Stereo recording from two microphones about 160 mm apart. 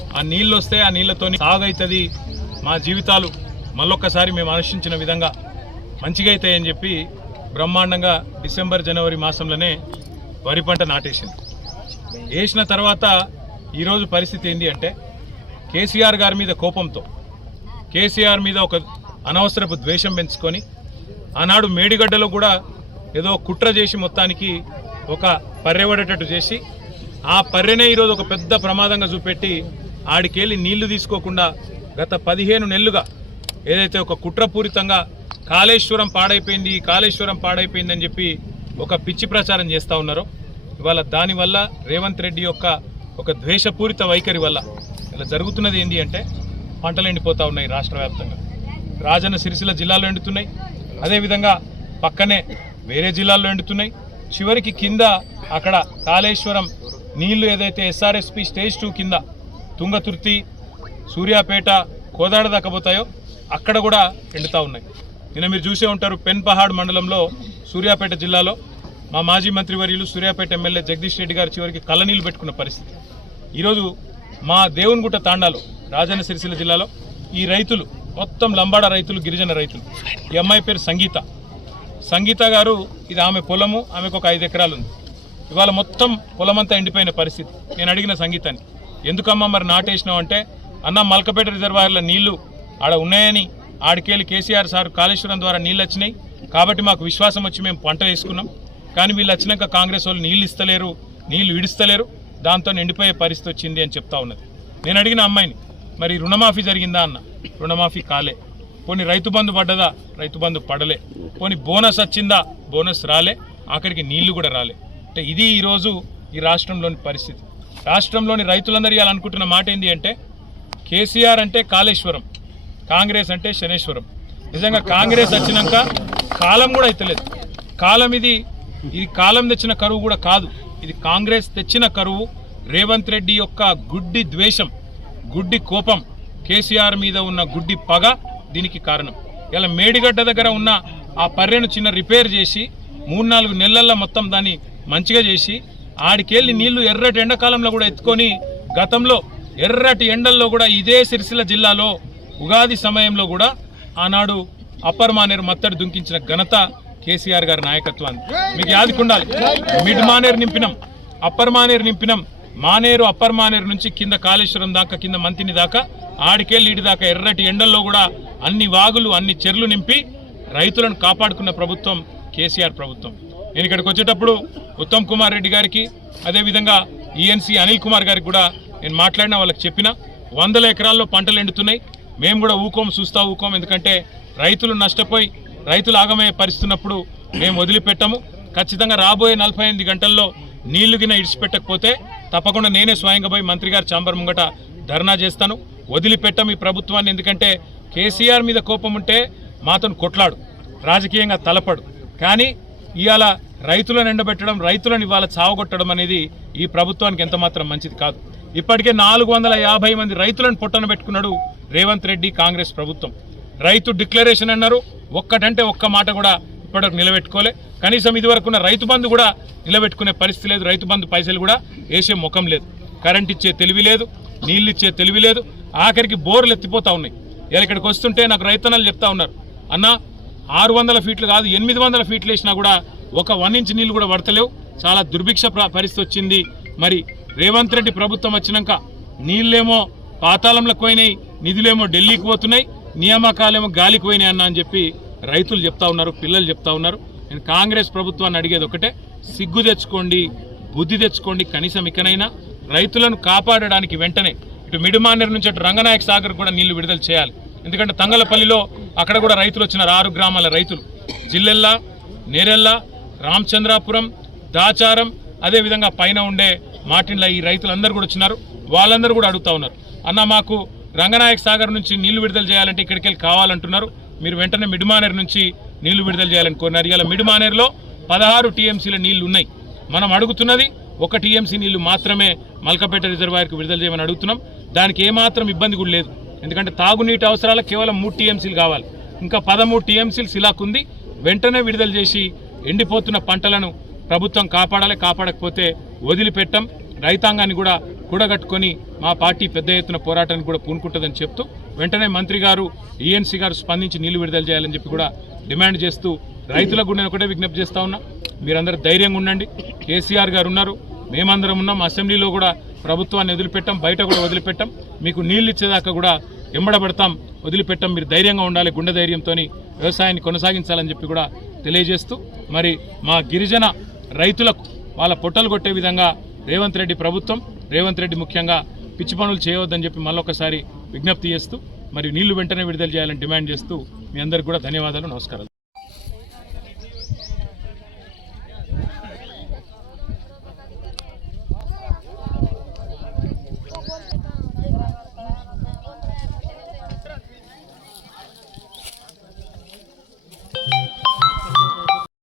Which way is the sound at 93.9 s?
5° right (ahead or behind).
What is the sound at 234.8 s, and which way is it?
A man's voice, 10° right (ahead or behind).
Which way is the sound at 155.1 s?
5° right (ahead or behind).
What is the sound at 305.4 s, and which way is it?
A man's voice, 10° right (ahead or behind).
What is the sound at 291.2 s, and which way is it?
A man's voice, 10° right (ahead or behind).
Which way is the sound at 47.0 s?
10° right (ahead or behind).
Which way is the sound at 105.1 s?
5° right (ahead or behind).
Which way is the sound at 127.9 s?
10° right (ahead or behind).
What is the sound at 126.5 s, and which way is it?
A man's voice, 55° right (ahead or behind).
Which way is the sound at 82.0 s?
10° right (ahead or behind).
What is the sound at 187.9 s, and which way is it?
A man's voice, 10° right (ahead or behind).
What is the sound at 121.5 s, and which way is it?
A man's voice, 50° right (ahead or behind).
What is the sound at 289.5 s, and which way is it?
A man's voice, 5° right (ahead or behind).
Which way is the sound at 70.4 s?
10° right (ahead or behind).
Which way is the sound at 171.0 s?
5° right (ahead or behind).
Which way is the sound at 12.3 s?
10° right (ahead or behind).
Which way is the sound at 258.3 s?
5° right (ahead or behind).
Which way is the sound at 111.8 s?
10° right (ahead or behind).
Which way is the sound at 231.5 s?
55° right (ahead or behind).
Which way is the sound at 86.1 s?
10° right (ahead or behind).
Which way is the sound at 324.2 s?
10° right (ahead or behind).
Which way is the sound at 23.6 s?
10° right (ahead or behind).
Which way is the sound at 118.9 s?
55° right (ahead or behind).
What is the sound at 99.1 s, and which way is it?
A man's voice, 50° right (ahead or behind).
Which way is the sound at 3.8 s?
45° right (ahead or behind).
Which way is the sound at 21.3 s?
10° right (ahead or behind).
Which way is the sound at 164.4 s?
10° right (ahead or behind).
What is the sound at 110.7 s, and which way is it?
A man's voice, 50° right (ahead or behind).